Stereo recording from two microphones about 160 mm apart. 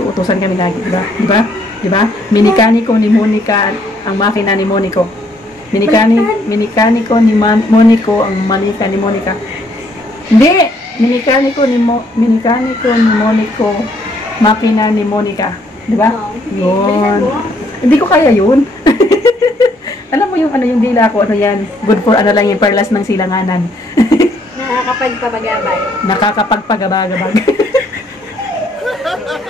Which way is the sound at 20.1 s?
15° left (ahead or behind).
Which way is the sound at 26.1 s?
30° left (ahead or behind).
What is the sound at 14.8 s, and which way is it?
Speech, 25° left (ahead or behind).